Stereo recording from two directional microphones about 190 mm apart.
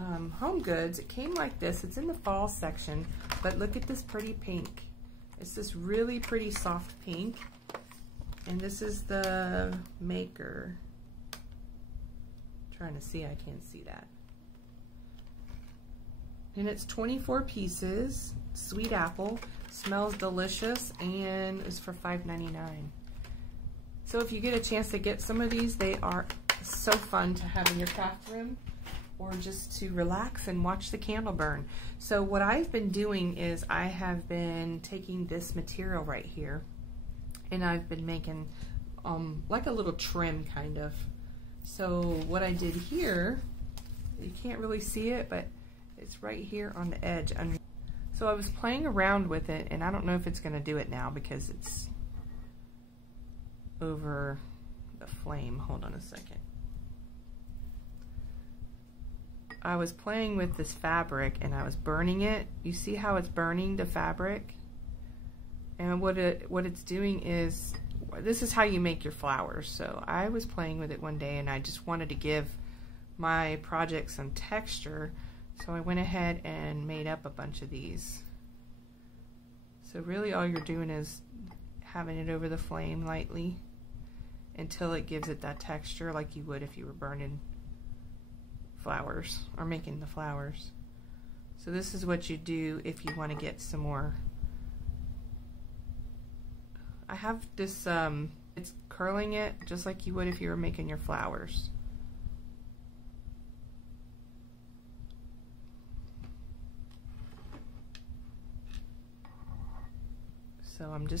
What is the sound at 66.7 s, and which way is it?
Speech, 5° right (ahead or behind).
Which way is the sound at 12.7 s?
15° right (ahead or behind).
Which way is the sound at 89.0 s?
5° right (ahead or behind).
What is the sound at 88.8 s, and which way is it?
Speech, 10° right (ahead or behind).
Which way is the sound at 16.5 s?
20° right (ahead or behind).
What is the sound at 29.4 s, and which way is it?
A woman's voice, 20° right (ahead or behind).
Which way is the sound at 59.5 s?
10° right (ahead or behind).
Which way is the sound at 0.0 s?
15° right (ahead or behind).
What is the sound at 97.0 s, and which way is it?
Speech, 5° right (ahead or behind).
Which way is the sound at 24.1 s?
15° right (ahead or behind).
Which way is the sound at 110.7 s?
5° right (ahead or behind).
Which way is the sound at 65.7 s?
10° right (ahead or behind).